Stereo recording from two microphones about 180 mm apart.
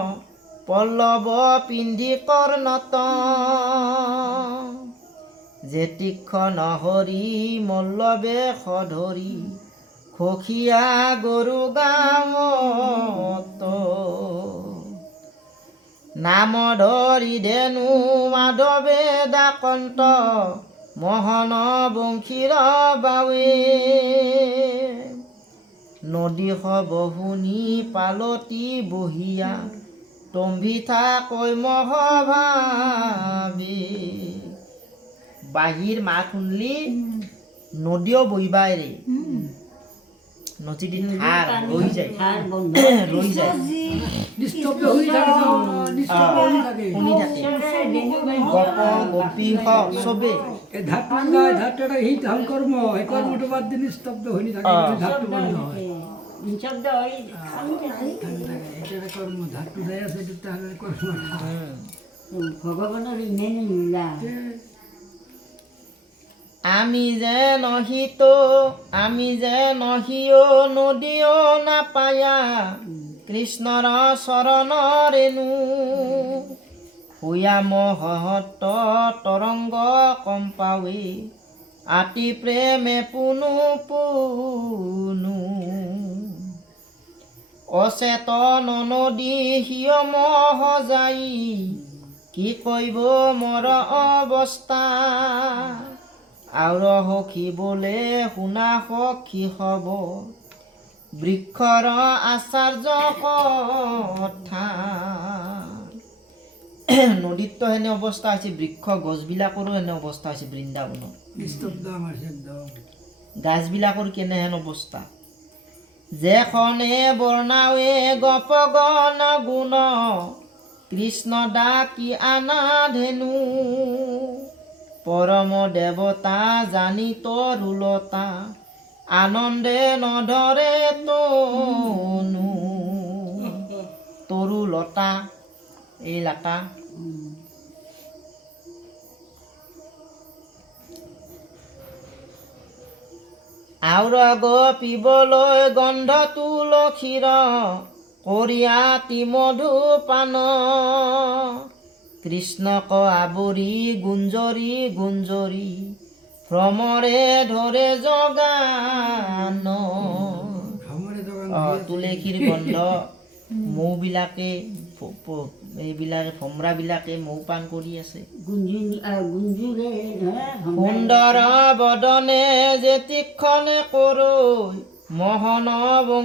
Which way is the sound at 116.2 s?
25° right (ahead or behind).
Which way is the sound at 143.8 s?
25° right (ahead or behind).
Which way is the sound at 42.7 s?
25° right (ahead or behind).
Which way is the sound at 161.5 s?
25° right (ahead or behind).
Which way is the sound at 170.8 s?
30° right (ahead or behind).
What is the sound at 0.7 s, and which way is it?
Mantra, 20° right (ahead or behind).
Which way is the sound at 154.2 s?
25° right (ahead or behind).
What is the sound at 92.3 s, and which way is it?
Female singing, 25° right (ahead or behind).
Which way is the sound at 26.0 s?
20° right (ahead or behind).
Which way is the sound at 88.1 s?
25° right (ahead or behind).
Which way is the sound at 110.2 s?
30° right (ahead or behind).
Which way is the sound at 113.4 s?
30° right (ahead or behind).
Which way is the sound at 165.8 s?
30° right (ahead or behind).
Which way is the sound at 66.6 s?
30° right (ahead or behind).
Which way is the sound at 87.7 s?
30° right (ahead or behind).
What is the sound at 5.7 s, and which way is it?
Mantra, 20° right (ahead or behind).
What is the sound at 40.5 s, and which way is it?
Mantra, 20° right (ahead or behind).